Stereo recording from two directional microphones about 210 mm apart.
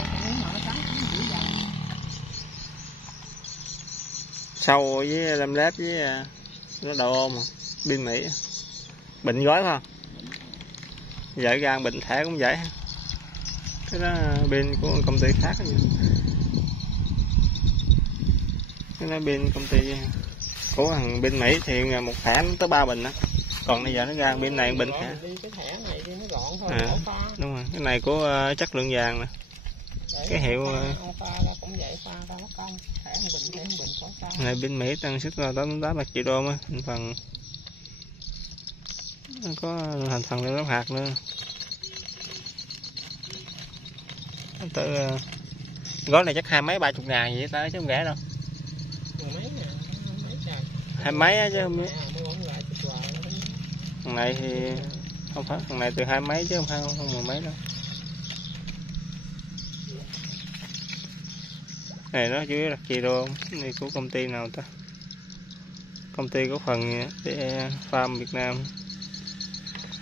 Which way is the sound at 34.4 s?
5° left (ahead or behind).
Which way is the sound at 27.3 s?
5° left (ahead or behind).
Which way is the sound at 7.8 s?
10° left (ahead or behind).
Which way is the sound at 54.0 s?
10° left (ahead or behind).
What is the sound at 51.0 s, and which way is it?
Speech, 5° left (ahead or behind).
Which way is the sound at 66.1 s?
5° left (ahead or behind).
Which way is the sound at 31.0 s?
40° right (ahead or behind).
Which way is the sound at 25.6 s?
35° right (ahead or behind).